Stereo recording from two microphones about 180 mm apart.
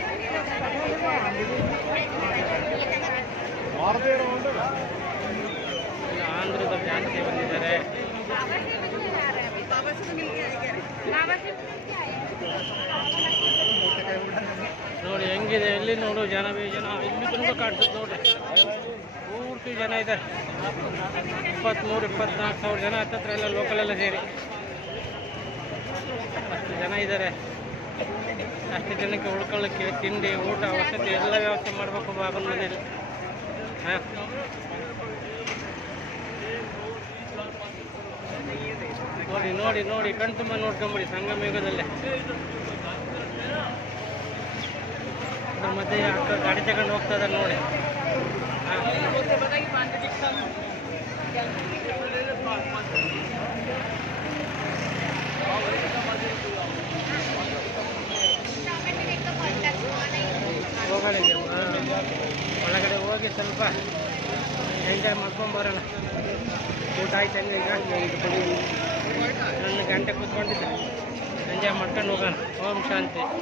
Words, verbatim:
ಆಂಧ್ರದ ಜಾಸ್ತಿ ಬಂದಿದ್ದಾರೆ. ನೋಡಿ ಹೆಂಗಿದೆ, ಎಲ್ಲಿ ನೋಡು ಜನ ಬೇ ಜನ ಇಲ್ಲಿ ತುಂಬ ಕಾಡ್ತದೆ ನೋಡ್ರಿ, ಪೂರ್ತಿ ಜನ ಇದ್ದಾರೆ. ಇಪ್ಪತ್ತ್ಮೂರು ಇಪ್ಪತ್ನಾಲ್ಕು ಸಾವಿರ ಜನ ಹತ್ತತ್ರ ಎಲ್ಲ ಲೋಕಲೆಲ್ಲ ಸೇರಿ ಅಷ್ಟು ಜನ ಇದ್ದಾರೆ. ಅಷ್ಟು ಜನಕ್ಕೆ ಉಳ್ಕೊಳ್ಳೋಕ್ಕೆ ತಿಂಡಿ ಊಟ ವಸತಿ ಎಲ್ಲ ವ್ಯವಸ್ಥೆ ಮಾಡಬೇಕು ಬಾಬನ ಮನೇಲಿ. ಹಾಂ ನೋಡಿ ನೋಡಿ ನೋಡಿ ಕಣ್ ತುಂಬ ನೋಡ್ಕೊಂಬಿಡಿ ಸಂಗಮೇಘದಲ್ಲೇ. ಅದ್ರ ಮಧ್ಯೆ ಅಕ್ಕ ಗಾಡಿ ತಗೊಂಡು ಹೋಗ್ತಾ ಇದ್ದಾರೆ ನೋಡಿ. ಹಾಂ ಹೋಗಲಿದೆ ಒಳಗಡೆ ಹೋಗಿ ಸ್ವಲ್ಪ ಎಂಜಾಯ್ ಮಾಡ್ಕೊಂಬರೋಣ. ಊಟ ಆಯ್ತು ಅಂದರೆ ಈಗ ನನ್ನ ಗಂಟೆ ಕೂತ್ಕೊಂಡಿದ್ದೆ, ಎಂಜಾಯ್ ಮಾಡ್ಕೊಂಡು ಹೋಗೋಣ. ಓಂ ಶಾಂತಿ.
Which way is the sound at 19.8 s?
Centre (ahead or behind).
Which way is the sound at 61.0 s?
20° left (ahead or behind).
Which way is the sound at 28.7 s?
5° right (ahead or behind).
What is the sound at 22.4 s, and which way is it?
Speech, centre (ahead or behind).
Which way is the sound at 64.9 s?
15° left (ahead or behind).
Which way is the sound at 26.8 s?
5° right (ahead or behind).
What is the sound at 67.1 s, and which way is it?
Speech, 15° left (ahead or behind).